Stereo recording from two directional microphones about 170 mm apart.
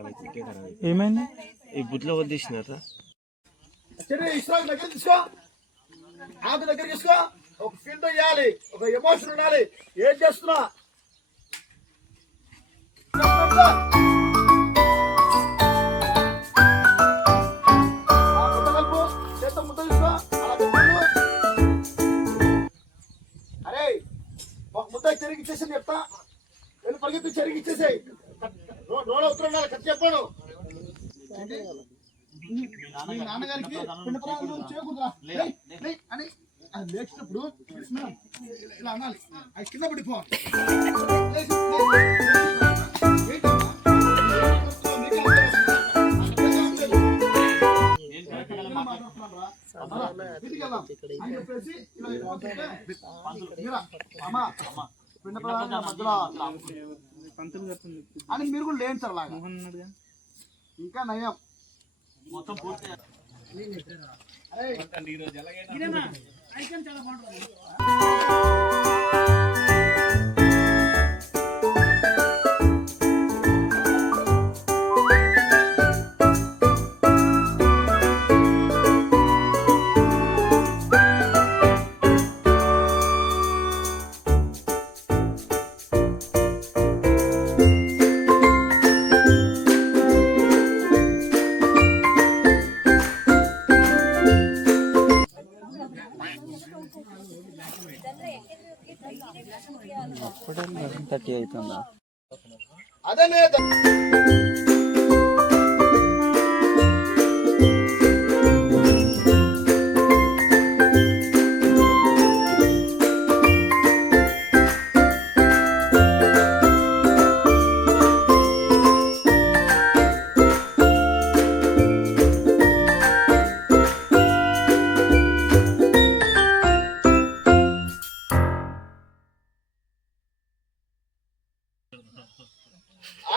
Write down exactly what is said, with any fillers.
ఏమైంది? ఈ బుట్లో వదిలేసినారా? తీసుకో, ఆకు దగ్గర తీసుకో. ఒక ఫీల్ చేయాలి, ఒక ఎమోషన్ ఉండాలి. ఏం చేస్తున్నా ముద్ద తీసుకో. అరే ఒక ముద్ద చెరిగి ఇచ్చేసి చెప్తా. వెళ్ళి పరిగెత్తి చెరిగి ఇచ్చేసాయి. నోడ ఉత్తరం ఉండాలి. కథ చెప్పాను. నాన్నగారికి అని అది లేచినప్పుడు ఇలా అనాలి. అది కింద పడిపోవాలి. అని చెప్పేసి పిండ ప్రధాన మధ్యలో అని మీరు కూడా లేని సార్ లాగా ఇంకా నయం మొత్తం పూర్తి. థర్టీ అవుతుందా? అదే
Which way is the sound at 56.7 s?
55° right (ahead or behind).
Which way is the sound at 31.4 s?
40° right (ahead or behind).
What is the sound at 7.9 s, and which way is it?
A man's voice, 60° right (ahead or behind).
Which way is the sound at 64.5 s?
50° right (ahead or behind).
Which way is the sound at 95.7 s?
60° right (ahead or behind).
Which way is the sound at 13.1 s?
5° right (ahead or behind).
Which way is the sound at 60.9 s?
5° left (ahead or behind).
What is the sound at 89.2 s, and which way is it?
Music, centre (ahead or behind).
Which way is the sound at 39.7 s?
45° left (ahead or behind).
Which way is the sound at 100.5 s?
45° right (ahead or behind).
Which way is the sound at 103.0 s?
55° left (ahead or behind).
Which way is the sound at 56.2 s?
5° right (ahead or behind).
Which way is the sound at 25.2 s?
15° right (ahead or behind).